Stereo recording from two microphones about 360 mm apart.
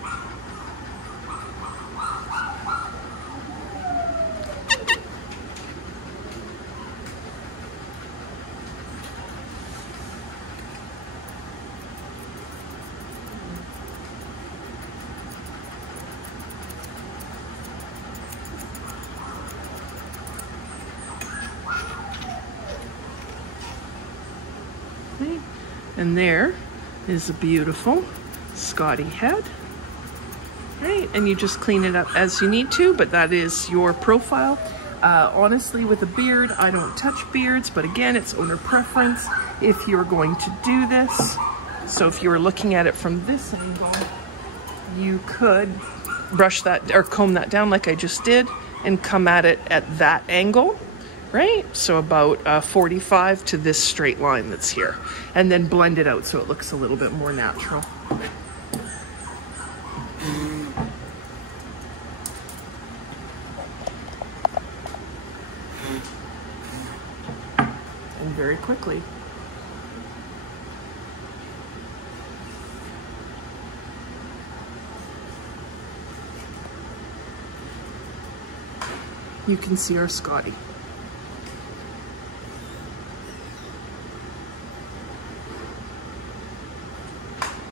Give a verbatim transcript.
And there is a beautiful Scotty head. Right, and you just clean it up as you need to, but that is your profile. Uh, honestly, with a beard, I don't touch beards, but again, it's owner preference if you're going to do this. So if you were looking at it from this angle, you could brush that or comb that down like I just did and come at it at that angle. Right? So about uh, forty-five to this straight line that's here. And then blend it out so it looks a little bit more natural. And very quickly. You can see our Scotty.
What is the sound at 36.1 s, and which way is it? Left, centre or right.
Speech, centre.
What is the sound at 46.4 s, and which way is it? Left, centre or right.
Speech, centre.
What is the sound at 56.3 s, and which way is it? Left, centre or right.
Speech, right.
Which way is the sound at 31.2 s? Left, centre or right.
Centre.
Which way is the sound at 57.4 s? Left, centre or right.
Centre.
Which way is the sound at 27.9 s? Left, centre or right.
Right.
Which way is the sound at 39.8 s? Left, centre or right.
Centre.